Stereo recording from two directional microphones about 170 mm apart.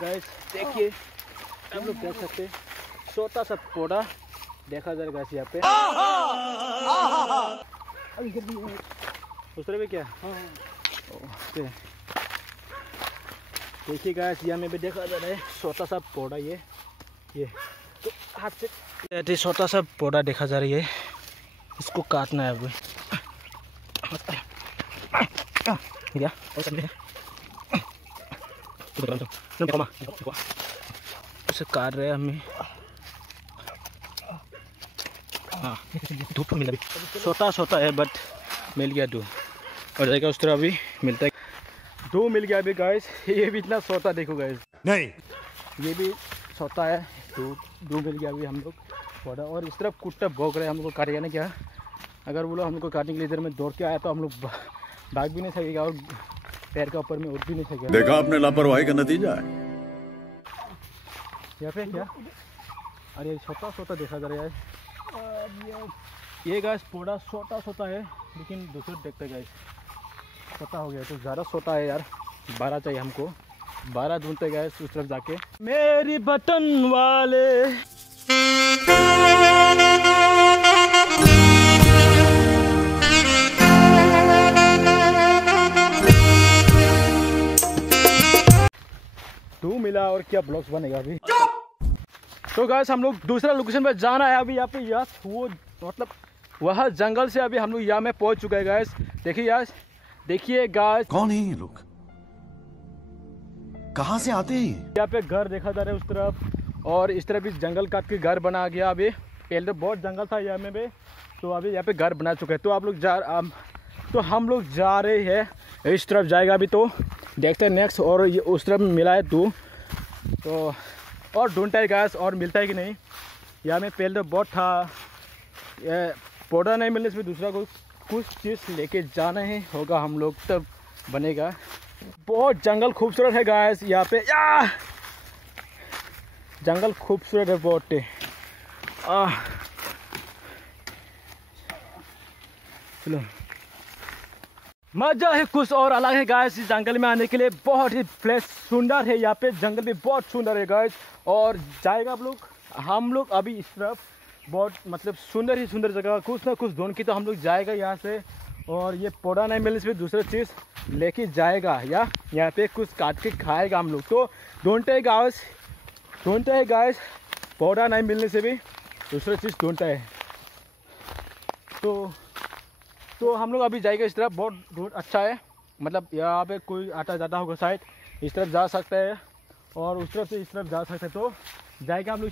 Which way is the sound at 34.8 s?
20° left (ahead or behind).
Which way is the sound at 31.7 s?
15° right (ahead or behind).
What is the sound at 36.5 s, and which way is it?
Speech, 20° left (ahead or behind).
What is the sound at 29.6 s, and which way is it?
Speech, 10° left (ahead or behind).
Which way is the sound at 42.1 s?
5° left (ahead or behind).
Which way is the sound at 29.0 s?
Centre (ahead or behind).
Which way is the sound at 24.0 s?
5° left (ahead or behind).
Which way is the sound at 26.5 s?
15° right (ahead or behind).